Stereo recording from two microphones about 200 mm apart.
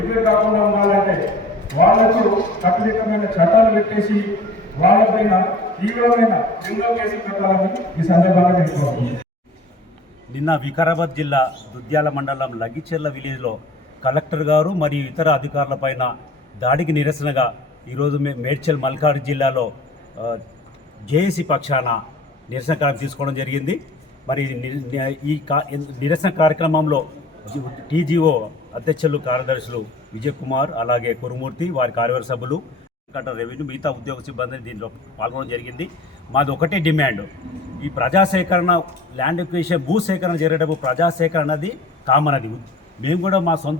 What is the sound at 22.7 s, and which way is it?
Speech, 25° left (ahead or behind).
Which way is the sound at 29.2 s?
25° left (ahead or behind).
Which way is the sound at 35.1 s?
25° left (ahead or behind).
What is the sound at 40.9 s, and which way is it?
Speech, 25° left (ahead or behind).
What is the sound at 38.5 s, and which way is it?
A man's voice, 30° left (ahead or behind).